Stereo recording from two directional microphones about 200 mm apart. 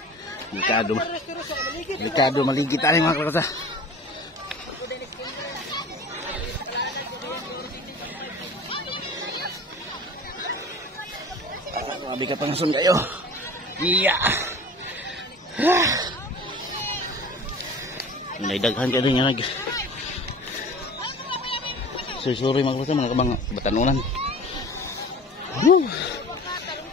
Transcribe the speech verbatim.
Delikado. Delikado maligid ani mga kalakasa. Grabe ka pangason kayo. Iya. Naidaghan ka din nga nag susuri mga kalakasa, mga kabang batanunan. Woo!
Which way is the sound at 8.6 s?
25° left (ahead or behind).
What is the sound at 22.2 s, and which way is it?
Speech, 25° left (ahead or behind).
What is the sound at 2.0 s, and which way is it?
Speech, 20° left (ahead or behind).